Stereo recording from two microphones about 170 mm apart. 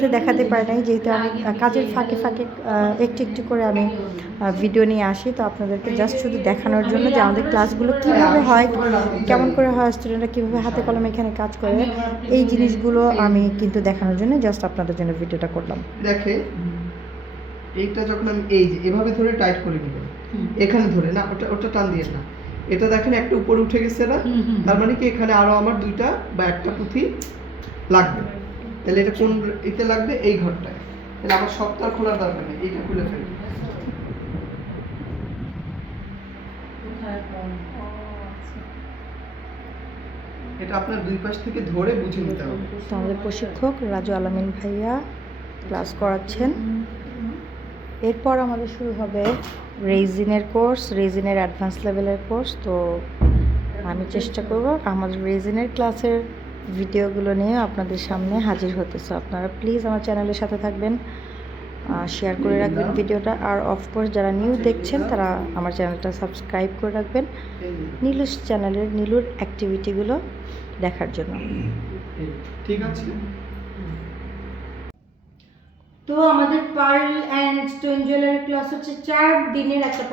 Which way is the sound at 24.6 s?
50° right (ahead or behind).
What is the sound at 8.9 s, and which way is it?
A woman's voice, centre (ahead or behind).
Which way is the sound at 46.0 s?
5° right (ahead or behind).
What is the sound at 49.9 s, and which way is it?
A woman's voice, 5° right (ahead or behind).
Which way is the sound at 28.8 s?
55° right (ahead or behind).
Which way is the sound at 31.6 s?
30° right (ahead or behind).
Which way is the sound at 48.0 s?
Centre (ahead or behind).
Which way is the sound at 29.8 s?
45° right (ahead or behind).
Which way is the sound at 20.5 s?
50° right (ahead or behind).